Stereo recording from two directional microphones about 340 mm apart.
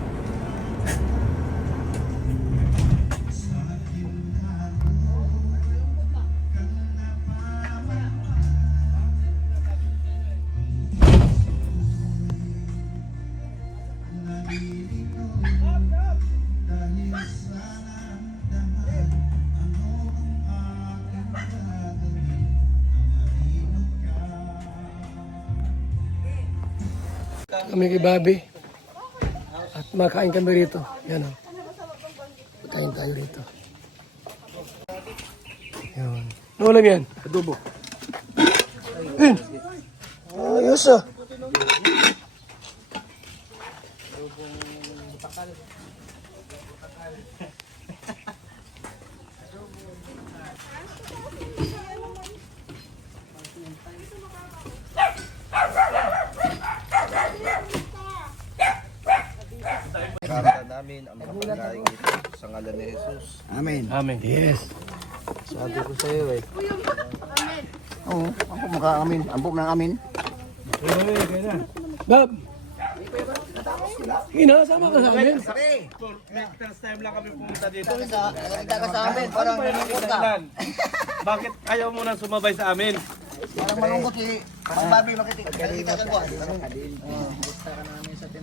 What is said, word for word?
Kami kay Bobby at makain kami rito. Yan o. Patayin tayo rito. Yan. Ano ulam yan? Adobo. Yan. Ayos ah. Namin ang mapagkain ito sa ngalan ni Jesus. Amen. Amen. Yes. Sabi ko sa iyo eh. Amen. Oo, ako maka-amin. Ampok ng amin. Eh, kaya na. Bob! Inasama ka sa amin? First time lang kami pumunta dito. Nakita ka sa amin. Parang malungkot ka. Bakit ayaw mo na sumabay sa amin? Parang malungkot si Bobby. Makikita ka ko.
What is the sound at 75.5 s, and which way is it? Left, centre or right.
Speech, left.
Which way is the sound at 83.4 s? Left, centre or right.
Centre.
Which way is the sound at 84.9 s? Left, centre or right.
Centre.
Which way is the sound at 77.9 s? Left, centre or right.
Centre.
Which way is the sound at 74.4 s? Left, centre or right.
Right.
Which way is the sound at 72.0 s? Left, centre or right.
Centre.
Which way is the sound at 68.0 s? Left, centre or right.
Centre.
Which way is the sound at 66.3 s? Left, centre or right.
Centre.